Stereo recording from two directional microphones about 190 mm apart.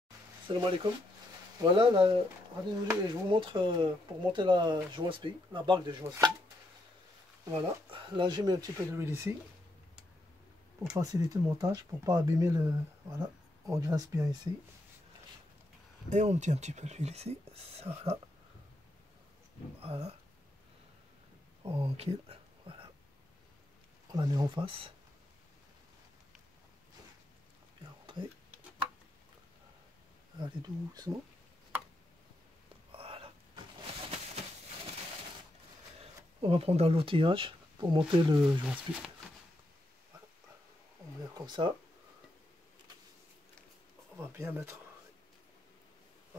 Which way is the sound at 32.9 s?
30° right (ahead or behind).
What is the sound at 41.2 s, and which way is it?
Speech, 20° right (ahead or behind).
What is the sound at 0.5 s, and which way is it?
Speech, 25° right (ahead or behind).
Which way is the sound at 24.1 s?
20° right (ahead or behind).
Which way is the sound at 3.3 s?
25° right (ahead or behind).